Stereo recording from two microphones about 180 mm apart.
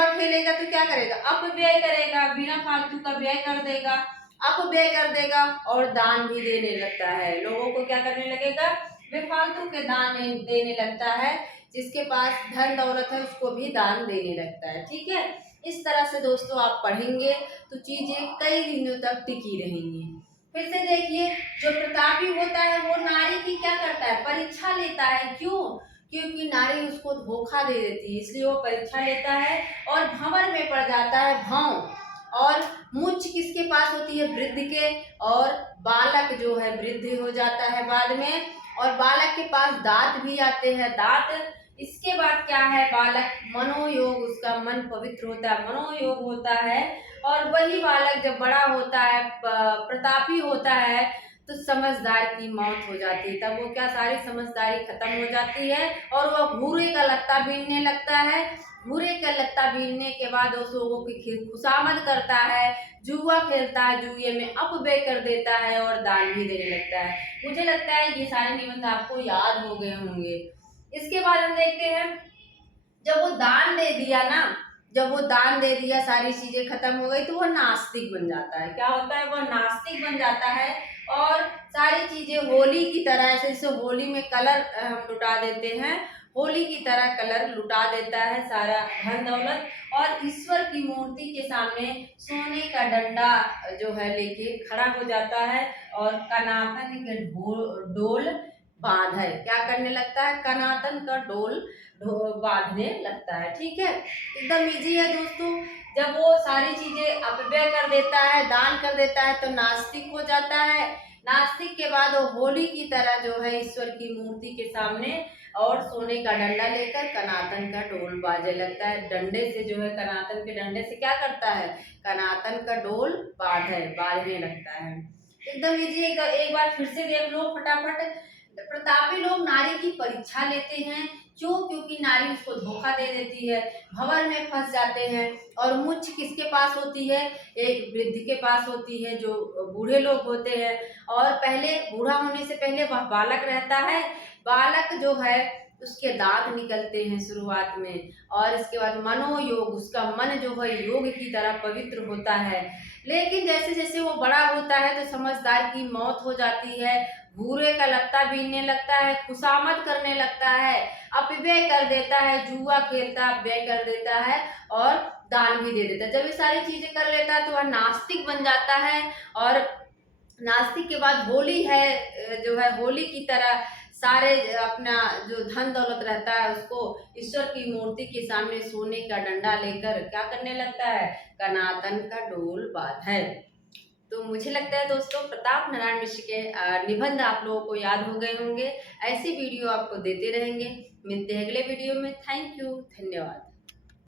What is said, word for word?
खेलेगा तो क्या करेगा? अपव्यय करेगा, बिना फालतू का व्यय कर देगा, अपव्यय कर देगा और दान भी देने लगता है। लोगों को क्या करने लगेगा? बेफालतू के दान देने लगता है। जिसके पास धन दौलत है उसको भी दान देने लगता है। ठीक है, इस तरह से दोस्तों आप पढ़ेंगे तो चीजें कई दिनों तक टिकी रहेंगी। फिर से देखिए, जो प्रतापी होता है वो नारी की क्या करता है? परीक्षा लेता है। क्यों? क्योंकि नारी उसको धोखा दे देती है, इसलिए वो परीक्षा लेता है और भंवर में पड़ जाता है, भाव। और मुच्छ किसके पास होती है? वृद्ध के। और बालक जो है वृद्ध हो जाता है बाद में, और बालक के पास दांत भी आते हैं, दांत। इसके बाद क्या है? बालक मनोयोग, उसका मन पवित्र होता है, मनोयोग होता है। और वही बालक जब बड़ा होता है, प्रतापी होता है, तो समझदार की मौत हो जाती है। तब वो क्या, सारी समझदारी खत्म हो जाती है और वह भूरे का लत्ता बीनने लगता है। भूरे का लत्ता बीनने के बाद उस लोगों की खुशामद करता है, जुआ खेलता है, जुए में अपव्यय कर देता है और दान भी देने लगता है। मुझे लगता है ये सारे निबंध आपको याद हो गए होंगे। इसके बाद हम देखते हैं, जब वो दान दे दिया ना, जब वो दान दे दिया, सारी चीजें खत्म हो गई, तो वह नास्तिक बन जाता है। क्या होता है? वह नास्तिक बन जाता है और सारी चीजें होली की तरह, ऐसे जैसे होली में कलर हम लुटा देते हैं, होली की तरह कलर लुटा देता है सारा धन दौलत, और ईश्वर की मूर्ति के सामने सोने का डंडा जो है लेके खड़ा हो जाता है और कनातन के डोल बांधे, क्या करने लगता है? कनातन का डोल बांधने लगता है। ठीक है, एकदम इजी है दोस्तों। जब वो सारी चीजें अपव्यय कर देता है, दान कर देता है, तो नास्तिक हो जाता है। नास्तिक के बाद वो होली की तरह जो है ईश्वर की मूर्ति के सामने और सोने का डंडा लेकर कनातन का डोल बाजे लगता है। डंडे से जो है, कनातन के डंडे से क्या करता है? कनातन का डोल बांधे बांधने लगता है। एकदम इजी है। एक बार फिर से देख लो फटाफट। प्रतापी लोग नारी की परीक्षा लेते हैं। क्यों? क्योंकि नारी उसको धोखा दे देती है, भंवर में फंस जाते हैं। और मुच्छ किसके पास होती है? एक वृद्ध के पास होती है, जो बूढ़े लोग होते हैं। और पहले बूढ़ा होने से पहले वह बालक रहता है। बालक जो है उसके दांत निकलते हैं शुरुआत में, और इसके बाद मनोयोग, उसका मन जो है योग की तरह पवित्र होता है। लेकिन जैसे जैसे वो बड़ा होता है तो समझदार की मौत हो जाती है, भूरे का लत्ता बीनने लगता है, खुशामद करने लगता है, अपव्यय कर देता है, जुआ खेलता व्यय कर देता है और दान भी दे देता है। जब ये सारी चीजें कर लेता है तो वह नास्तिक बन जाता है। और नास्तिक के बाद होली है जो है, होली की तरह सारे अपना जो धन दौलत रहता है उसको ईश्वर की मूर्ति के सामने सोने का डंडा लेकर क्या करने लगता है? कनातन का डोल बांधे। तो मुझे लगता है दोस्तों प्रताप नारायण मिश्र के निबंध आप लोगों को याद हो गए होंगे। ऐसी वीडियो आपको देते रहेंगे। मिलते हैं अगले वीडियो में। थैंक यू, धन्यवाद।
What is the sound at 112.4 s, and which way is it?
A woman's voice, 10° left (ahead or behind).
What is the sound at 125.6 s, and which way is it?
A woman's voice, 15° left (ahead or behind).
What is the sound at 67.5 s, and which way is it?
A woman's voice, 15° left (ahead or behind).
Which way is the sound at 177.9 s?
10° left (ahead or behind).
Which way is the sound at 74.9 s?
15° left (ahead or behind).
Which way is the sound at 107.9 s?
10° left (ahead or behind).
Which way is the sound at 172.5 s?
10° left (ahead or behind).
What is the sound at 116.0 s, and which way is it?
A woman's voice, 10° left (ahead or behind).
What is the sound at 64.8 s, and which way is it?
A woman's voice, 15° left (ahead or behind).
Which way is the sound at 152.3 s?
10° left (ahead or behind).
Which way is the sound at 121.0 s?
10° left (ahead or behind).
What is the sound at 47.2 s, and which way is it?
A woman's voice, 15° left (ahead or behind).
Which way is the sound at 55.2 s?
15° left (ahead or behind).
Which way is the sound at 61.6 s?
15° left (ahead or behind).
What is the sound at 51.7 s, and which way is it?
A woman's voice, 10° left (ahead or behind).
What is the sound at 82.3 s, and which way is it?
A woman's voice, 5° left (ahead or behind).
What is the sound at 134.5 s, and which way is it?
A woman's voice, 15° left (ahead or behind).